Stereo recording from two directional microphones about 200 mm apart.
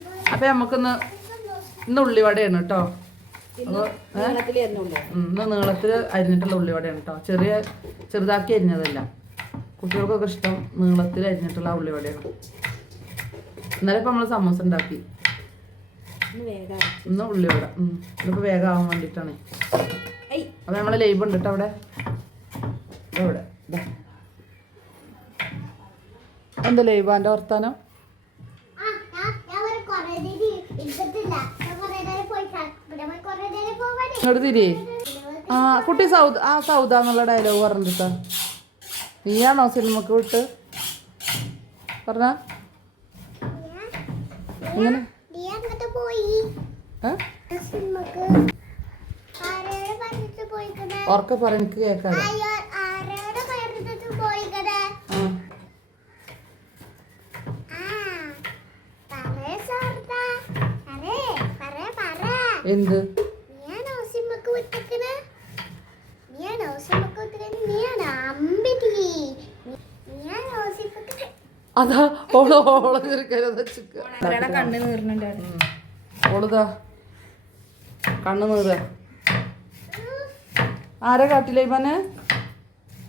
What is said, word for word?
അപ്പം നമുക്കൊന്ന് ഇന്ന് ഉള്ളിവടയാണ് കേട്ടോ. അപ്പോൾ ഇന്ന് നീളത്തിൽ അരിഞ്ഞിട്ടുള്ള ഉള്ളിവടയാണ് കേട്ടോ. ചെറിയ ചെറുതാക്കി അരിഞ്ഞതല്ല, കുട്ടികൾക്കൊക്കെ ഇഷ്ടം നീളത്തിൽ അരിഞ്ഞിട്ടുള്ള ഉള്ളിവടയാണ്. എന്നാലും ഇപ്പം നമ്മൾ സമൂസ ഉണ്ടാക്കി. ഇന്ന് ഉള്ളിവട ഇതിപ്പോൾ വേഗം ആവാൻ വേണ്ടിയിട്ടാണ്. അപ്പം നമ്മളെ ലൈവ് ഉണ്ട് കേട്ടോ അവിടെ അവിടെ എന്താ ലൈവാൻ്റെ വർത്താനം? ഇങ്ങോട്ട് തിരി. ആ കുട്ടി സൗദ ആ സൗദ എന്നുള്ള ഡയലോഗ് പറഞ്ഞിട്ടാ. നീയാണോ സിനിമക്ക് വിട്ട് പറഞ്ഞ ഇങ്ങനെ? ഓർക്കെ പറ, എനിക്ക് കേൾക്കാം. എന്ത് അതാ ഓള് ഓള് കണ്ണ് നീറുന്നുണ്ടായിരുന്നു. ഓളുതാ കണ്ണ് നീറ. ആരാ കാട്ടില്ലേ ഇവനെ?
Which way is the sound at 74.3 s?
60° left (ahead or behind).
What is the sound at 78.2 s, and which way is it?
A woman's voice, 5° right (ahead or behind).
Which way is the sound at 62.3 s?
10° left (ahead or behind).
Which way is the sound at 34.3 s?
30° right (ahead or behind).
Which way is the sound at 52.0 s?
Centre (ahead or behind).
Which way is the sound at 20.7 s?
Centre (ahead or behind).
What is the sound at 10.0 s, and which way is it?
A man's voice, 5° left (ahead or behind).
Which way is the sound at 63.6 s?
5° left (ahead or behind).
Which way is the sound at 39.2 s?
20° right (ahead or behind).